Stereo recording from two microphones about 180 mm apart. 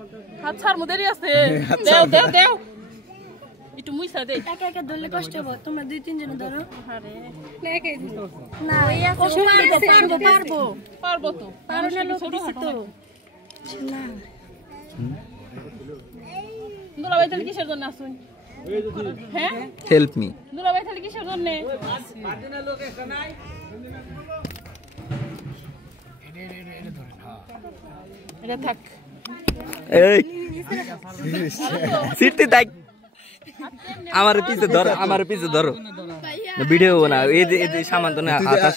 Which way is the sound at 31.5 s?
65° left (ahead or behind).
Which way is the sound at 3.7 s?
30° right (ahead or behind).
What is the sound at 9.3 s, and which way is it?
A woman's voice, 60° right (ahead or behind).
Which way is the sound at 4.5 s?
35° left (ahead or behind).